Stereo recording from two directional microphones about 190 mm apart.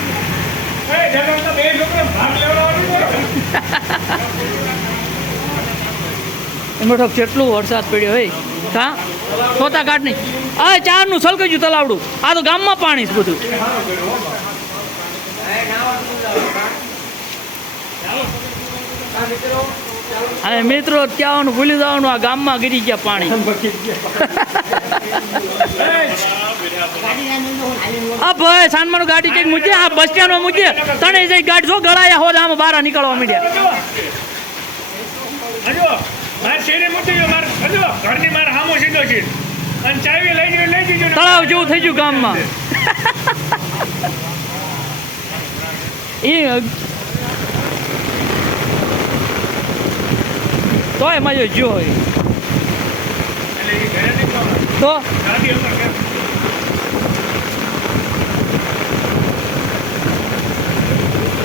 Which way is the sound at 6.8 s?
15° right (ahead or behind).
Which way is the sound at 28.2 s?
15° right (ahead or behind).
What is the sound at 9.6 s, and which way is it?
Speech, centre (ahead or behind).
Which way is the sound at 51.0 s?
10° right (ahead or behind).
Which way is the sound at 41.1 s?
5° right (ahead or behind).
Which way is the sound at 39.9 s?
60° right (ahead or behind).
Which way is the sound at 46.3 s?
10° right (ahead or behind).